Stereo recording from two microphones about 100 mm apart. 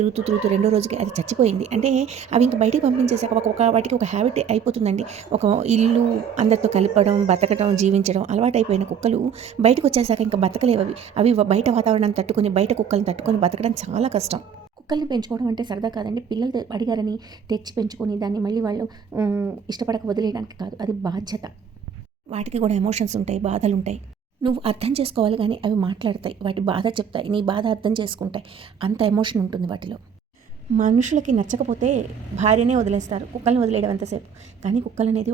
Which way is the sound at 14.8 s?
45° right (ahead or behind).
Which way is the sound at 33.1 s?
90° right.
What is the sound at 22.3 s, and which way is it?
Speech, 90° right.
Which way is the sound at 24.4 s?
70° right (ahead or behind).